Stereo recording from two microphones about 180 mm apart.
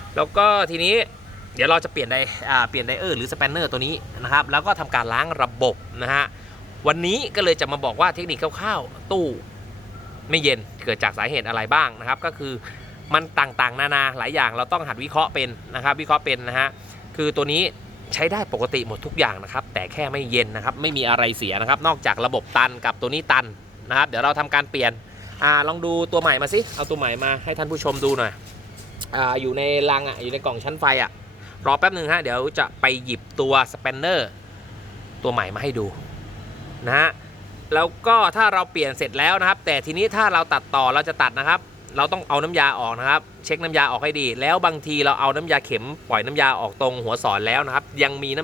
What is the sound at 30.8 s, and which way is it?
Speech, 15° right (ahead or behind).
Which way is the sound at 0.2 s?
5° right (ahead or behind).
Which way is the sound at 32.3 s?
10° right (ahead or behind).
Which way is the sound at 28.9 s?
30° right (ahead or behind).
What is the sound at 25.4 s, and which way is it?
Speech, 20° right (ahead or behind).